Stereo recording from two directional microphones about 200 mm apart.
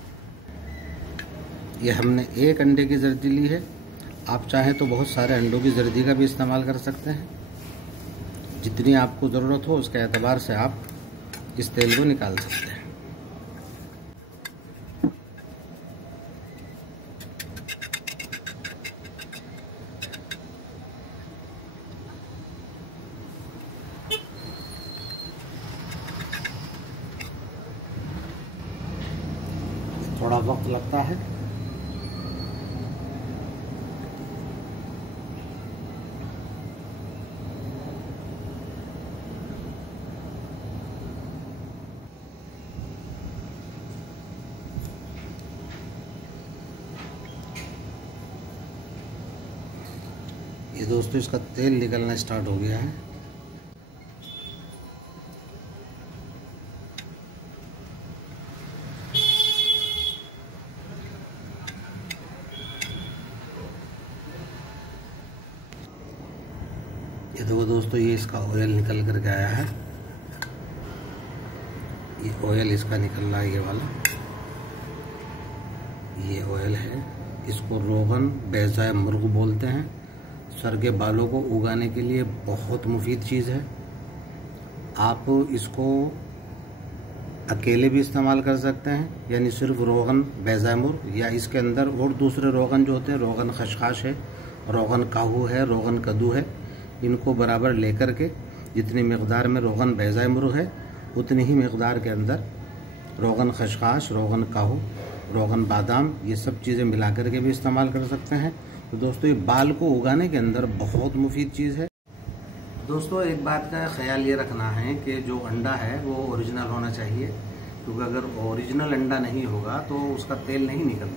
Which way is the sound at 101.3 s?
50° right (ahead or behind).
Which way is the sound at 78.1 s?
55° right (ahead or behind).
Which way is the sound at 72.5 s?
50° right (ahead or behind).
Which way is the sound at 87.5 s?
50° right (ahead or behind).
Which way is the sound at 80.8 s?
50° right (ahead or behind).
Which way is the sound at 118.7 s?
10° left (ahead or behind).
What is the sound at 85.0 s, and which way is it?
A man's voice, 55° right (ahead or behind).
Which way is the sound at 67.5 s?
50° right (ahead or behind).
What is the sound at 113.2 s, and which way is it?
Speech, 10° left (ahead or behind).